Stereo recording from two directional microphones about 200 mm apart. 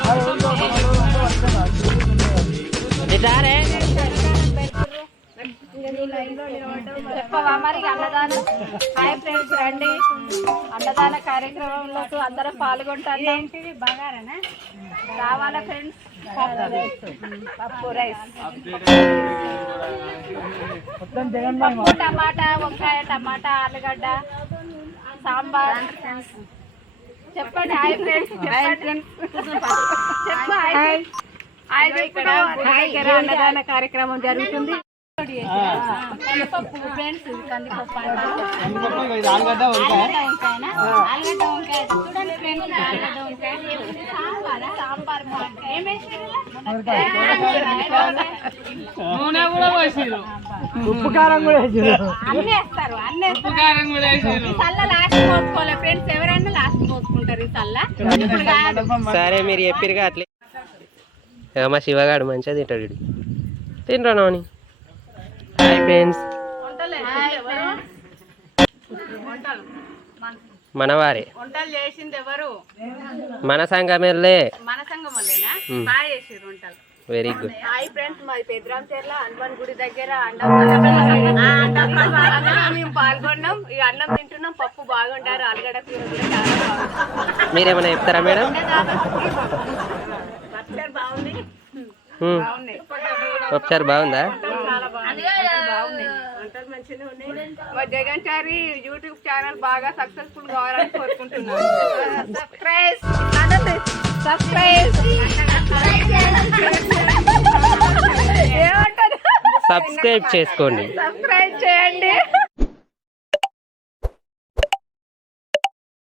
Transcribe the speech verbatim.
చెప్పవా మరి అన్నదానం? హాయ్ ఫ్రెండ్స్, రండి అన్నదాన కార్యక్రమంలో అందరూ పాల్గొంటారు. ఏంటిది బగారానా? రావాలా ఫ్రెండ్స్? పప్పు రైస్, పప్పు టమాటా, వంకాయ టమాటా, ఆలుగడ్డ, సాంబార్. చెప్పండి హాయ్ ఫ్రెండ్స్, చెప్పండి. చెప్పు హాయ్. అన్నదాన కార్యక్రమం జరుగుతుంది. కందిపప్పు ఫ్రెండ్స్, కందిపప్పు ఆలుగడ్డ వంకాయనా? ఆలుగడ్డ వంకాయ చూడండి ఫ్రెండ్స్, ఆలుగడ్డ వంకాయ, సాంబార్, నూనె కూడా వేసారు, ఉప్పు కారం కూడా వేసారు, అన్ని వేస్తారు, అన్ని వేస్తారు. సల్ల లాస్ట్ పోసుకోవాలి ఫ్రెండ్స్, ఎవరైనా లాస్ట్ పోసుకుంటారు ఈ సల్ల. సరే మీరు చెప్పిరుగా అట్లే. మా శివగాడు మంచిగా తింటాడు, తింటా నోని. హాయ్ ఫ్రెండ్స్, మనవారే వంటలు చేసింది ఎవరు? మన సంఘమేలే. మన సంఘమేనా? బాగా చేసిర్రు వంటలు. Very good. హాయ్ ఫ్రెండ్స్, మాది పెద్రాంచెర్ల హనుమాన్ గుడి దగ్గర మేము పాల్గొన్నాం. ఈ అన్నం తింటున్నాం, పప్పు బాగుంటారు, ఆలుగడ్డ కూర కూడా చాలా బాగుంది. మీరేమైనా చెప్తారా మేడం? బాగుంది, ఒకసారి బాగుందా? మా జగన్ చారి యూట్యూబ్ ఛానల్ బాగా సక్సెస్ఫుల్ కావాలని కోరుకుంటున్నాను. సబ్స్క్రైబ్ సబ్స్క్రైబ్ చేసుకోండి, సబ్స్క్రైబ్ చేయండి.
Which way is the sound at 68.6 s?
Centre (ahead or behind).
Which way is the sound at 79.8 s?
5° right (ahead or behind).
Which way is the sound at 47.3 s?
Centre (ahead or behind).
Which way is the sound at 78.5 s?
20° right (ahead or behind).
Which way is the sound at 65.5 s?
Centre (ahead or behind).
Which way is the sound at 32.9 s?
10° right (ahead or behind).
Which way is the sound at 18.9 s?
Centre (ahead or behind).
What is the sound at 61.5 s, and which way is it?
Speech, 5° right (ahead or behind).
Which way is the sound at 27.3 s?
5° right (ahead or behind).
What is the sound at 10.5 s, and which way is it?
A woman's voice, centre (ahead or behind).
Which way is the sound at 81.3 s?
Centre (ahead or behind).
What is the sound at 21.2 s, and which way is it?
A woman's voice, 10° right (ahead or behind).